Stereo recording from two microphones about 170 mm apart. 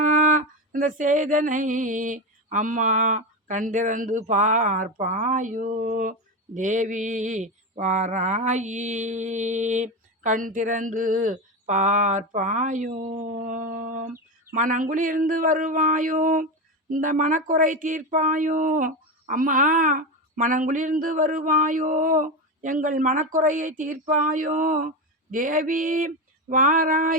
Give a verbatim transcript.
இந்த செய்தனை அம்மா கண்டிருந்து பார்ப்பாயோ தேவி வாராயி கண் திறந்து பார்ப்பாயோ மனங்குளிர்ந்து வருவாயோ இந்த மனக்குறை தீர்ப்பாயோ அம்மா மனங்குளிர்ந்து வருவாயோ எங்கள் மனக்குறையை தீர்ப்பாயோ தேவி வாராய்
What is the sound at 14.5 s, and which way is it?
Speech, 50° right (ahead or behind).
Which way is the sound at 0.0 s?
50° right (ahead or behind).